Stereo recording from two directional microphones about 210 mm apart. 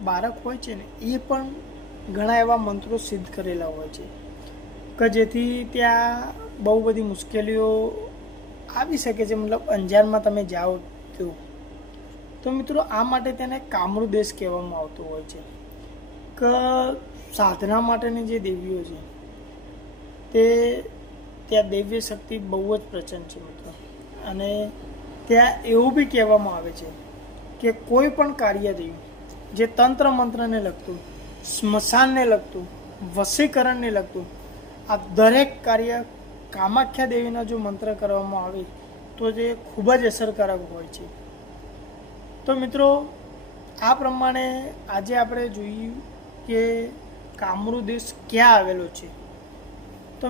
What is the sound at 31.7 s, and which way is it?
A woman's voice, 45° left (ahead or behind).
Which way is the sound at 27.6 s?
45° left (ahead or behind).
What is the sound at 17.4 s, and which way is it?
A woman's voice, 50° left (ahead or behind).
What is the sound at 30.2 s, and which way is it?
A woman's voice, 40° left (ahead or behind).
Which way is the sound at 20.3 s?
90° left.